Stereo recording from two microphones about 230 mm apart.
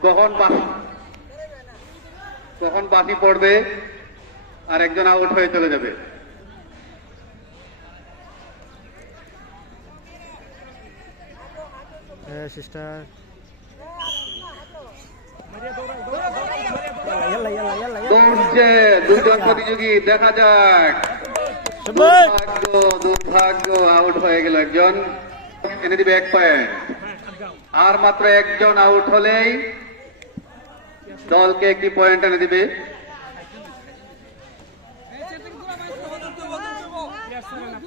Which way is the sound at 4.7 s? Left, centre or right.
Right.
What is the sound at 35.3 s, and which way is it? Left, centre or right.
Chatter, right.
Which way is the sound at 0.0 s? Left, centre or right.
Right.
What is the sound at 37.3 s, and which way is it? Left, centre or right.
Chatter, right.